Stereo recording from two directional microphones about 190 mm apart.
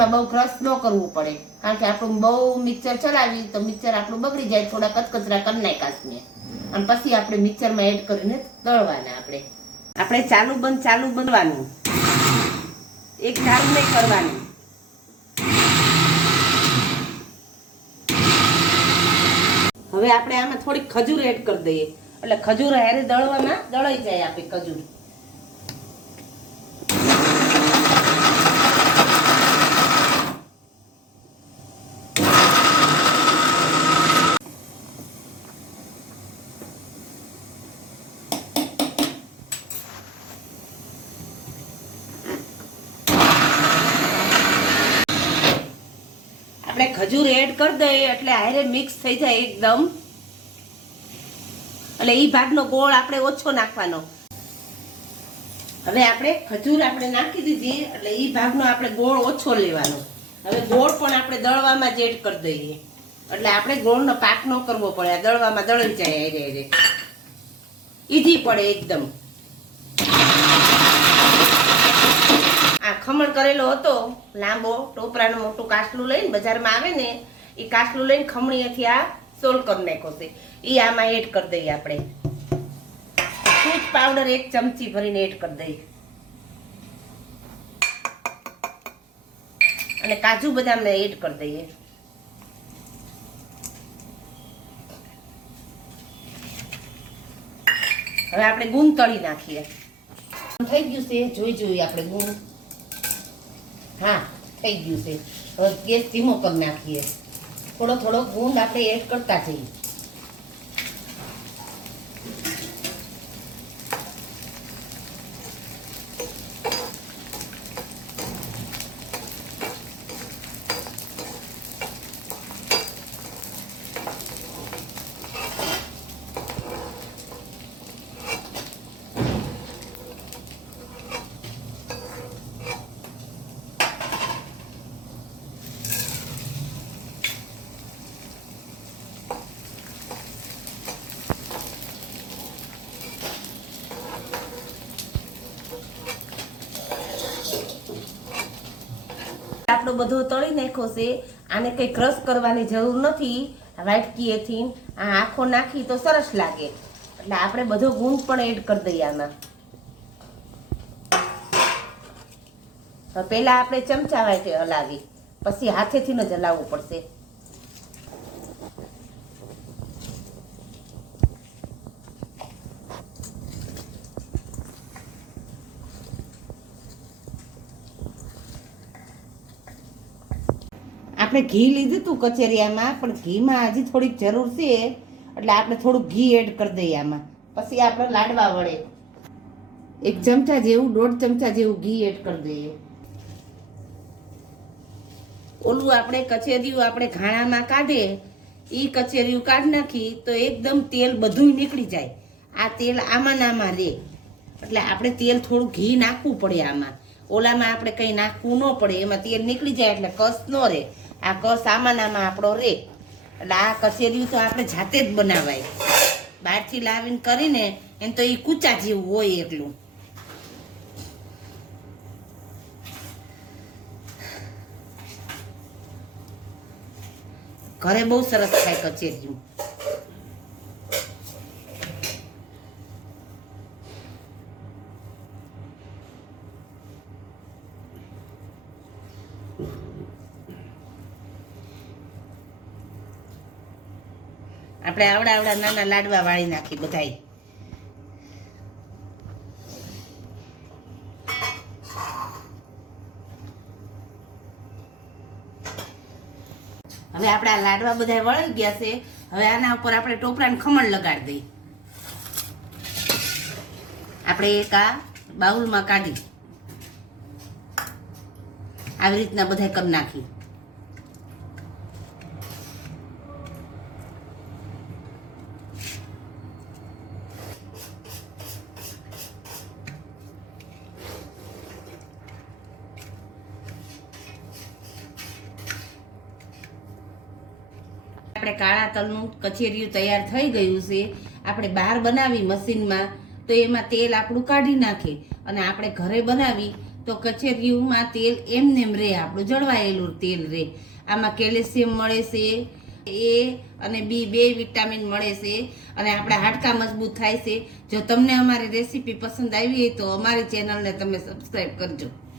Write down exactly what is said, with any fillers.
બહુ ક્રશ ન કરવું પડે, કારણ કે આપણું બહુ મિક્સર ચલાવી તો મિક્સર આપણું બગડી જાય. થોડા કચકચરા કરી નાખાશને અને પછી આપણે મિક્સરમાં એડ કરીને તળવાના. આપણે આપણે ચાલુ બંધ ચાલુ બનવાનું, એક ધારું નહીં કરવાનું. હવે આપણે આમાં થોડીક ખજૂર એડ કરી દઈએ, એટલે ખજૂર હારે દળવામાં દળાઈ જાય. આપણે ખજૂર આપણે ખજૂર એડ કરી દઈએ એટલે હારે મિક્સ થઈ જાય એકદમ. એટલે એ ભાગનો ગોળ આપણે ઓછો નાખવાનો. હવે આપણે ખજૂર આપણે નાખી દીધી એટલે એ ભાગનો આપણે ગોળ ઓછો લેવાનો. હવે ગોળ પણ આપણે દળવામાં જ એડ કરી દઈએ, એટલે આપણે ગોળનો પાક ન કરવો પડે. દળવામાં દળી જાય હારે હારે, ઈઝી પડે એકદમ. આ ખમણ કરેલો હતો લાંબો ટોપરાનું મોટું કાસલું લઈને બજારમાં આવે ને એ કાસલું લઈને ખમણીએથી આ સોલ કરી નાખ્યો છે. એ આમાં એડ કરી દઈએ. આપણે સૂજ પાવડર એક ચમચી ભરીને એડ કરી દઈએ અને કાજુ બદામને એડ કરી દઈએ. હવે આપણે ગુંદ તળી નાખીએ. થઈ ગયું છે, જોઈ જોઈએ આપણે ગુંદ. હા, થઈ ગયું છે. હવે ગેસ ધીમો કરી નાખીએ. થોડો થોડો ગુંદ આપણે એડ કરતા જઈએ. આપણો બધો તળી નાખ્યો છે. આને કઈ ક્રશ કરવાની જરૂર નથી. વાટકીએથી આ આખો નાખી તો સરસ લાગે, એટલે આપણે બધો ગુંદ પણ એડ કરી દઈએ આમાં. પહેલાં આપણે ચમચા વાટે હલાવી, પછી હાથેથી જ હલાવવું પડશે. આપણે ઘી લીધું હતું કચેરિયામાં, પણ ઘીમાં હજી થોડીક જરૂર છે, એટલે આપણે થોડુંક ઘી એડ કરી દઈએ આમાં. પછી આપણે લાડવા વડે એક ચમચા જેવું, દોઢ ચમચા જેવું ઘી એડ કરી દઈએ. ઓલું આપણે કચેરિયું આપણે ઘાણામાં કાઢે એ કચેરિયું કાઢી નાખી તો એકદમ તેલ બધું નીકળી જાય. આ તેલ આમાં નામાં રહે, એટલે આપણે તેલ થોડું ઘી નાખવું પડે આમાં. ઓલામાં આપણે કંઈ નાખવું ન પડે, એમાં તેલ નીકળી જાય એટલે કસ ન રહે. આ કસ આમાં નામાં આપણો રહે. એટલે આ કચેરિયું તો આપણે જાતે જ બનાવાય. બહારથી લાવીને કરીને એમ તો એ કૂચા જેવું હોય એટલું. ઘરે બહુ સરસ થાય કચેરિયું. આપણે આવડા આવડા નાના લાડવા વાળી નાખી બધાય. હવે આપણે આ લાડવા બધા વળી ગયા છે. હવે આના ઉપર આપણે ટોપરાને ખમણ લગાડી દઈએ. આપણે એક આ બાઉલમાં કાઢી આવી રીતના બધા કરી નાખી. આપણે કાળા તલનું કચેરિયું તૈયાર થઈ ગયું છે. આપણે બહાર બનાવી મશીનમાં તો એમાં તેલ આપણું કાઢી નાખે, અને આપણે ઘરે બનાવી તો કચેરિયુંમાં તેલ એમનેમ રહે, આપણું જળવાયેલું તેલ રહે. આમાં કેલ્શિયમ મળે છે, એ અને બી બે વિટામિન મળે છે, અને આપણા હાડકાં મજબૂત થાય છે. જો તમને અમારી રેસીપી પસંદ આવી હોય તો અમારી ચેનલને તમે સબસ્ક્રાઈબ કરજો.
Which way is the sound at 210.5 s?
Centre (ahead or behind).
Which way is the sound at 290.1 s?
60° left (ahead or behind).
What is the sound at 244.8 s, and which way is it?
A woman's voice, 50° left (ahead or behind).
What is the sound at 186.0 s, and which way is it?
A woman's voice, 40° right (ahead or behind).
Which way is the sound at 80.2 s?
5° left (ahead or behind).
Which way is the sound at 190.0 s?
45° right (ahead or behind).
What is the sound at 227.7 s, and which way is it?
A man's voice, 50° left (ahead or behind).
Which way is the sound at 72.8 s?
5° left (ahead or behind).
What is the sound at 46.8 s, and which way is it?
A woman's voice, 30° left (ahead or behind).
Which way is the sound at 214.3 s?
45° left (ahead or behind).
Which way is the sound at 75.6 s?
10° left (ahead or behind).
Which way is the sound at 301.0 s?
60° left (ahead or behind).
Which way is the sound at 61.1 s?
25° left (ahead or behind).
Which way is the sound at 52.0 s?
25° left (ahead or behind).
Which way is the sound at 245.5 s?
45° left (ahead or behind).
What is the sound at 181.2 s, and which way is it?
A woman's voice, 35° right (ahead or behind).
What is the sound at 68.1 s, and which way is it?
A woman's voice, 25° left (ahead or behind).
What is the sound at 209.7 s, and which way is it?
A woman's voice, 30° left (ahead or behind).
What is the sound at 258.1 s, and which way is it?
Speech, 65° left (ahead or behind).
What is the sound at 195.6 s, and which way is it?
A woman's voice, 50° left (ahead or behind).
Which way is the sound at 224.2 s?
55° left (ahead or behind).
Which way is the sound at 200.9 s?
50° left (ahead or behind).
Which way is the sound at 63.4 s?
20° left (ahead or behind).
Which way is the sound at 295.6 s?
55° left (ahead or behind).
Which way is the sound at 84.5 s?
5° left (ahead or behind).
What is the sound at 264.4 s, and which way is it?
Speech, 50° left (ahead or behind).